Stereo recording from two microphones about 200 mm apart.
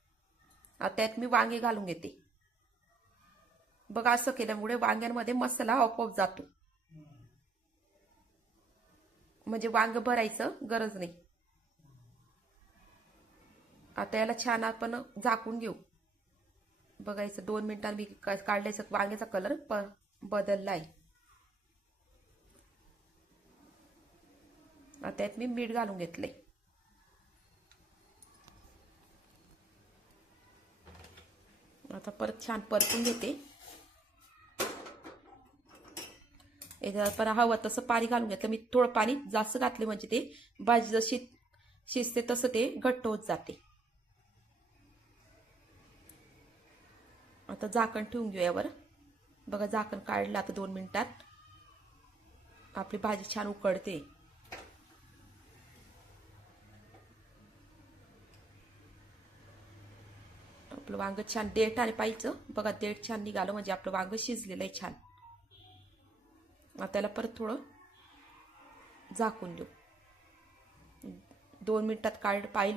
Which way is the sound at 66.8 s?
10° right (ahead or behind).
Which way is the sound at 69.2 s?
5° right (ahead or behind).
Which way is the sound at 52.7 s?
5° right (ahead or behind).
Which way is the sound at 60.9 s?
Centre (ahead or behind).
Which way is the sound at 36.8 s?
5° right (ahead or behind).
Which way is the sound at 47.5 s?
5° right (ahead or behind).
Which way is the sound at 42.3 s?
5° right (ahead or behind).